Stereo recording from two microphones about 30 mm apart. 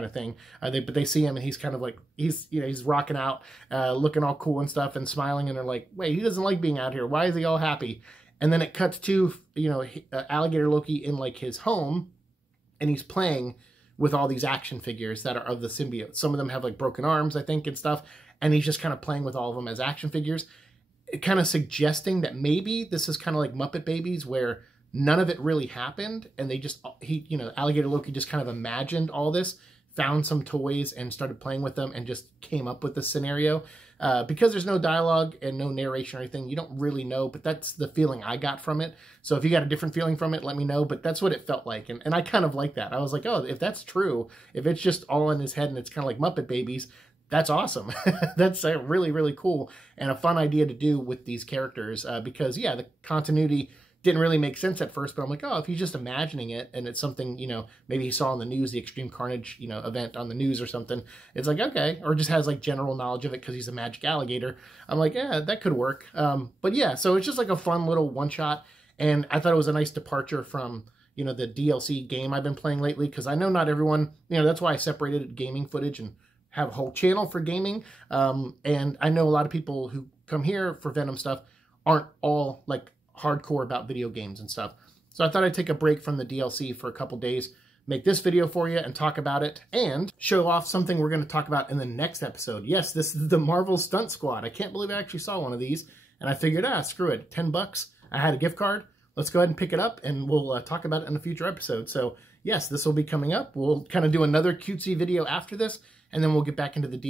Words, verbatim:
of thing. Uh, they, but they see him and he's kind of like, he's, you know, he's rocking out, uh, looking all cool and stuff and smiling. And they're like, wait, he doesn't like being out here. Why is he all happy? And then it cuts to, you know, uh, Alligator Loki in like his home, and he's playing with all these action figures that are of the symbiote. Some of them have like broken arms, I think, and stuff. And he's just kind of playing with all of them as action figures, it kind of suggesting that maybe this is kind of like Muppet Babies, where none of it really happened. And they just, he, you know, Alligator Loki just kind of imagined all this, found some toys and started playing with them and just came up with this scenario. Uh, because there's no dialogue and no narration or anything, you don't really know, but that's the feeling I got from it. So if you got a different feeling from it, let me know, but that's what it felt like. And, and I kind of like that. I was like, oh, if that's true, if it's just all in his head and it's kind of like Muppet Babies, that's awesome. That's uh, really, really cool and a fun idea to do with these characters uh, because, yeah, the continuity didn't really make sense at first, but I'm like, oh, if he's just imagining it and it's something, you know, maybe he saw on the news, the Extreme Carnage, you know, event on the news or something, it's like, okay, or just has like general knowledge of it because he's a magic alligator. I'm like, yeah, that could work. Um, but yeah, so it's just like a fun little one shot. And I thought it was a nice departure from, you know, the D L C game I've been playing lately, because I know not everyone, you know, that's why I separated gaming footage and have a whole channel for gaming. Um, and I know a lot of people who come here for Venom stuff aren't all like hardcore about video games and stuff. So I thought I'd take a break from the D L C for a couple days, make this video for you and talk about it and show off something we're going to talk about in the next episode. Yes, this is the Marvel Stunt Squad. I can't believe I actually saw one of these and I figured, ah, screw it. ten bucks. I had a gift card. Let's go ahead and pick it up and we'll uh, talk about it in a future episode. So yes, this will be coming up. We'll kind of do another cutesy video after this and then we'll get back into the D L C.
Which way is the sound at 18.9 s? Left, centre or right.
Left.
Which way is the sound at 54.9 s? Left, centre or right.
Left.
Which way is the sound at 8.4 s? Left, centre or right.
Left.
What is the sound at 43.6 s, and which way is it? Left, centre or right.
Speech, left.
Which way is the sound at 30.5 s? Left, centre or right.
Left.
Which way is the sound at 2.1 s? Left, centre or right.
Left.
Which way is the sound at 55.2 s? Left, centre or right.
Left.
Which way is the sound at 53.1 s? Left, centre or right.
Left.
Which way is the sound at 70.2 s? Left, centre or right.
Left.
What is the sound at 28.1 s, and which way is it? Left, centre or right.
Speech, left.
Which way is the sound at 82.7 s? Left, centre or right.
Left.